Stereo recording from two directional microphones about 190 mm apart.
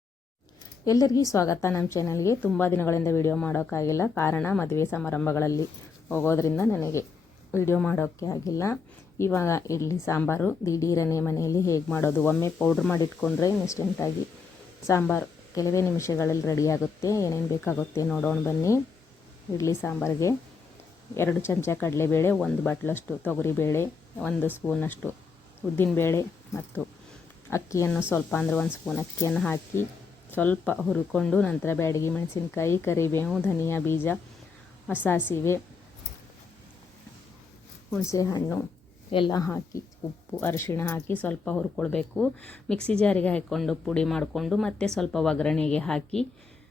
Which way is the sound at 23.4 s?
10° left (ahead or behind).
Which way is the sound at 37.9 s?
15° left (ahead or behind).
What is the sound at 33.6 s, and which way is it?
Speech, 10° left (ahead or behind).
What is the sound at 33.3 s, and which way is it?
A woman's voice, centre (ahead or behind).